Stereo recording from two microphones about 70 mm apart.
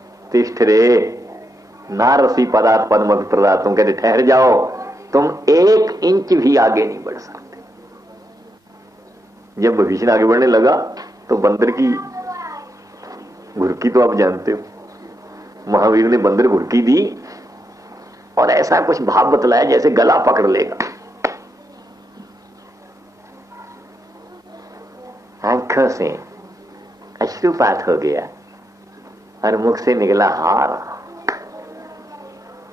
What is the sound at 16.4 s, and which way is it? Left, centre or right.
A man's voice, right.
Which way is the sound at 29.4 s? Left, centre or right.
Right.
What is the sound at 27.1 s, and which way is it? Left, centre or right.
Speech, right.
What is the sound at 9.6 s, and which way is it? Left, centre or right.
A man's voice, right.